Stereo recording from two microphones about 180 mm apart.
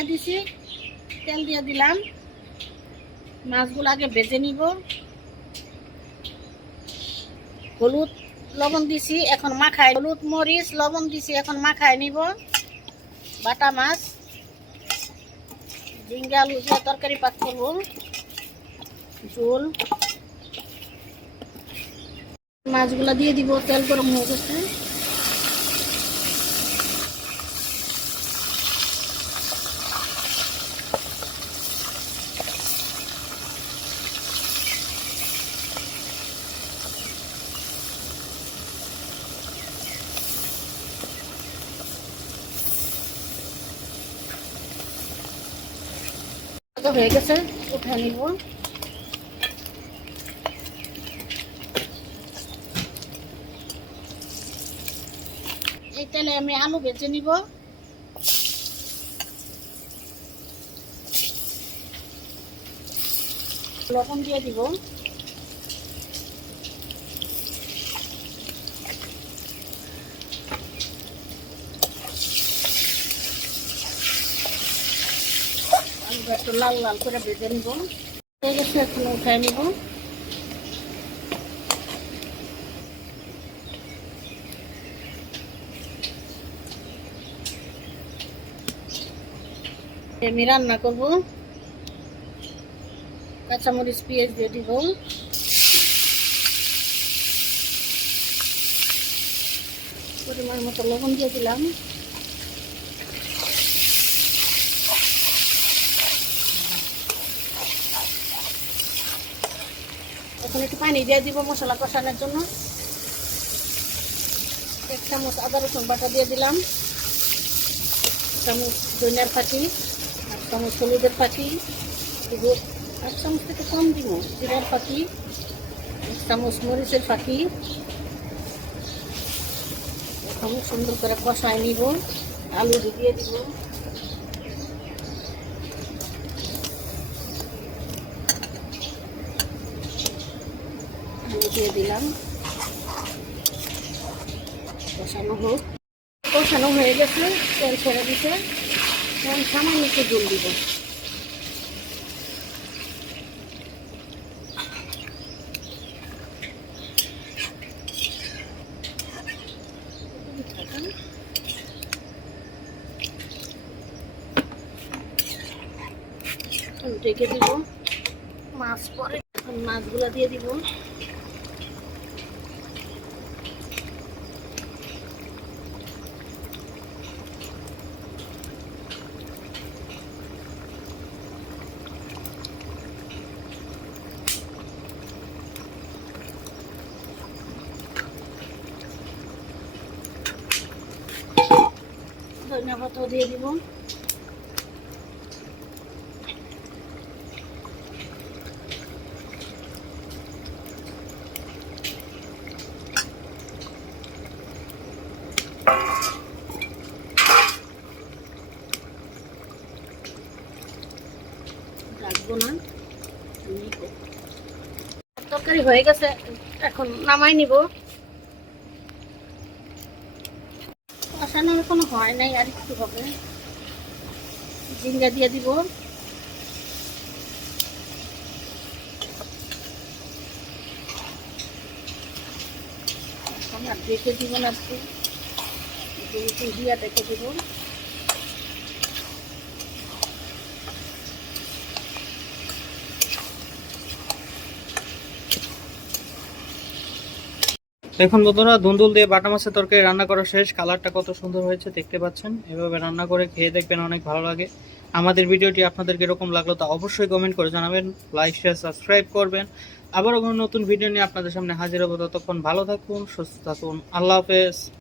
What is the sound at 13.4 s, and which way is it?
A woman's voice, 10° left (ahead or behind).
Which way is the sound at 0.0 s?
35° right (ahead or behind).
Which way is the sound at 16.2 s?
15° left (ahead or behind).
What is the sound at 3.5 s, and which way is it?
A woman's voice, 30° right (ahead or behind).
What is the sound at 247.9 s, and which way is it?
Speech, 20° left (ahead or behind).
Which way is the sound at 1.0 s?
30° right (ahead or behind).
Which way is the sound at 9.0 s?
25° left (ahead or behind).